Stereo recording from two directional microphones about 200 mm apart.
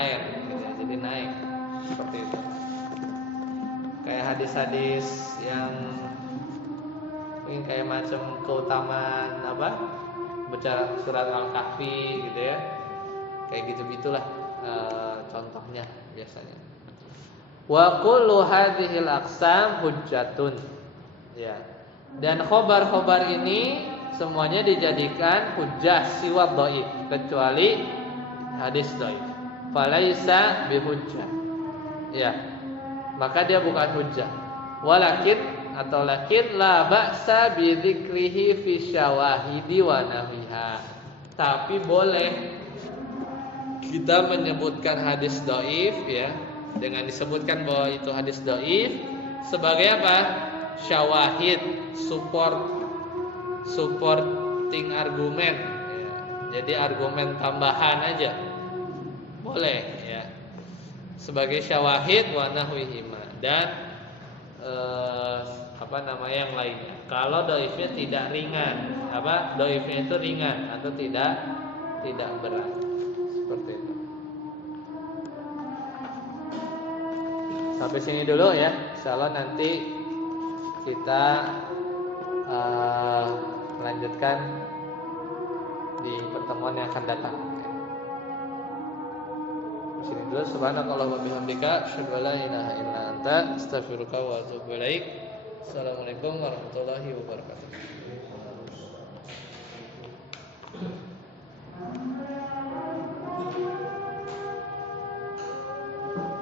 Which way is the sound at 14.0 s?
35° left (ahead or behind).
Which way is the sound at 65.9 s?
30° left (ahead or behind).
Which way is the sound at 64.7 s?
25° left (ahead or behind).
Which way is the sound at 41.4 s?
30° left (ahead or behind).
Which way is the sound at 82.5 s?
15° left (ahead or behind).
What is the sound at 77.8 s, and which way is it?
A man's voice, 15° left (ahead or behind).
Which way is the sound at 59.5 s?
30° left (ahead or behind).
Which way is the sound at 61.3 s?
30° left (ahead or behind).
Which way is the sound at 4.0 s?
35° left (ahead or behind).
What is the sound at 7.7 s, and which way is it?
Mantra, 35° left (ahead or behind).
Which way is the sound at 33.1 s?
25° left (ahead or behind).